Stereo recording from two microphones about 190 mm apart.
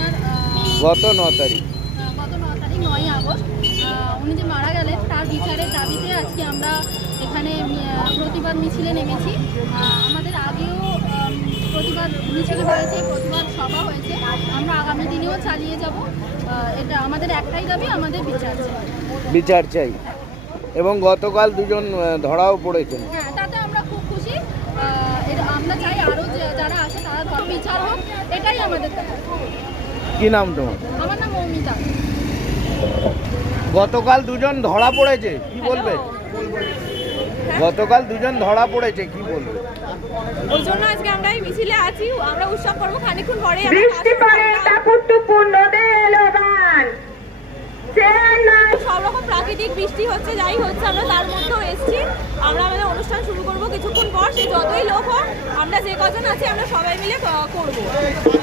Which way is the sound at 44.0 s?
60° left (ahead or behind).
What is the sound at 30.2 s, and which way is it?
Speech, 10° left (ahead or behind).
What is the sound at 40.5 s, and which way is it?
A woman's voice, 40° left (ahead or behind).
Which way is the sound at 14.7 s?
35° left (ahead or behind).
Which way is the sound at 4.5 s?
35° left (ahead or behind).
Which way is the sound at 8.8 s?
35° left (ahead or behind).